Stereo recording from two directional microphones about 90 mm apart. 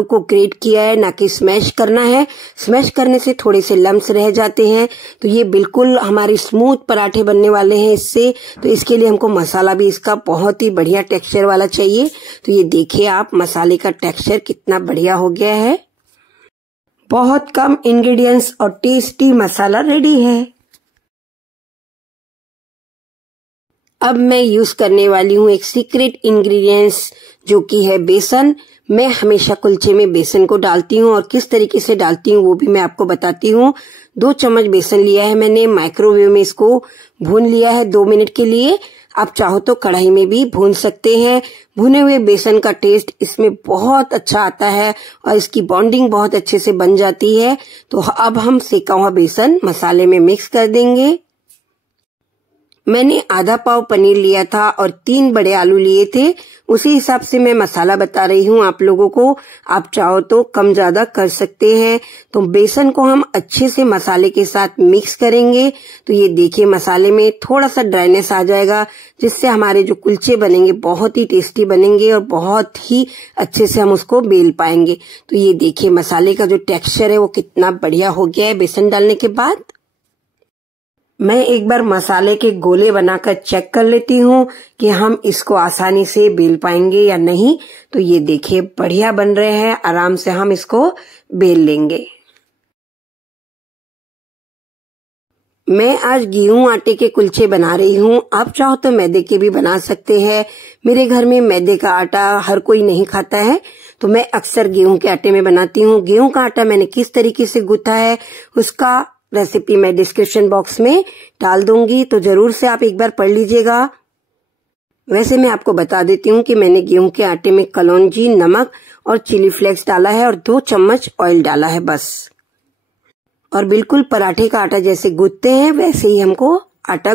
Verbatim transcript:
को ग्रेट किया है, ना कि स्मैश करना है। स्मैश करने से थोड़े से लम्स रह जाते हैं। तो ये बिल्कुल हमारे स्मूथ पराठे बनने वाले हैं इससे। तो इसके लिए हमको मसाला भी इसका बहुत ही बढ़िया टेक्सचर वाला चाहिए। तो ये देखिए आप, मसाले का टेक्सचर कितना बढ़िया हो गया है। बहुत कम इंग्रेडिएंट्स और टेस्टी मसाला रेडी है। अब मैं यूज करने वाली हूँ एक सीक्रेट इंग्रेडिएंट्स जो कि है बेसन। मैं हमेशा कुलचे में बेसन को डालती हूँ और किस तरीके से डालती हूँ वो भी मैं आपको बताती हूँ। दो चम्मच बेसन लिया है मैंने, माइक्रोवेव में इसको भून लिया है दो मिनट के लिए। आप चाहो तो कढ़ाई में भी भून सकते हैं। भुने हुए बेसन का टेस्ट इसमें बहुत अच्छा आता है और इसकी बॉन्डिंग बहुत अच्छे से बन जाती है। तो अब हम सेका हुआ बेसन मसाले में मिक्स कर देंगे। मैंने आधा पाव पनीर लिया था और तीन बड़े आलू लिए थे, उसी हिसाब से मैं मसाला बता रही हूँ आप लोगों को। आप चाहो तो कम ज्यादा कर सकते हैं। तो बेसन को हम अच्छे से मसाले के साथ मिक्स करेंगे। तो ये देखिए, मसाले में थोड़ा सा ड्राइनेस आ जाएगा, जिससे हमारे जो कुलचे बनेंगे बहुत ही टेस्टी बनेंगे और बहुत ही अच्छे से हम उसको बेल पाएंगे। तो ये देखिए, मसाले का जो टेक्सचर है वो कितना बढ़िया हो गया है बेसन डालने के बाद। मैं एक बार मसाले के गोले बनाकर चेक कर लेती हूँ कि हम इसको आसानी से बेल पाएंगे या नहीं। तो ये देखिए, बढ़िया बन रहे हैं, आराम से हम इसको बेल लेंगे। मैं आज गेहूं आटे के कुलचे बना रही हूँ। आप चाहो तो मैदे के भी बना सकते हैं। मेरे घर में मैदे का आटा हर कोई नहीं खाता है, तो मैं अक्सर गेहूं के आटे में बनाती हूँ। गेहूं का आटा मैंने किस तरीके से गूथा है उसका रेसिपी मैं डिस्क्रिप्शन बॉक्स में डाल दूंगी, तो जरूर से आप एक बार पढ़ लीजिएगा। वैसे मैं आपको बता देती हूँ कि मैंने गेहूं के आटे में कलौंजी, नमक और चिली फ्लेक्स डाला है और दो चम्मच ऑयल डाला है बस। और बिल्कुल पराठे का आटा जैसे गूंथते हैं वैसे ही हमको आटा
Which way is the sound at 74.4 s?
40° right (ahead or behind).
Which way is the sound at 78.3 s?
65° right (ahead or behind).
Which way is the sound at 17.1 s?
45° right (ahead or behind).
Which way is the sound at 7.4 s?
40° right (ahead or behind).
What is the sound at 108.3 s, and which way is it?
Speech, 25° right (ahead or behind).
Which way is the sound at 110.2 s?
5° right (ahead or behind).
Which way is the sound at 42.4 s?
40° right (ahead or behind).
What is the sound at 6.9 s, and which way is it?
Speech, 60° right (ahead or behind).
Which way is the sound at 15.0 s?
20° right (ahead or behind).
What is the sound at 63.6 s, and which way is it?
Speech, 25° right (ahead or behind).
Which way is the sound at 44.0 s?
40° right (ahead or behind).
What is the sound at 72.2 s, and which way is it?
Speech, 20° right (ahead or behind).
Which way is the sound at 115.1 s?
35° right (ahead or behind).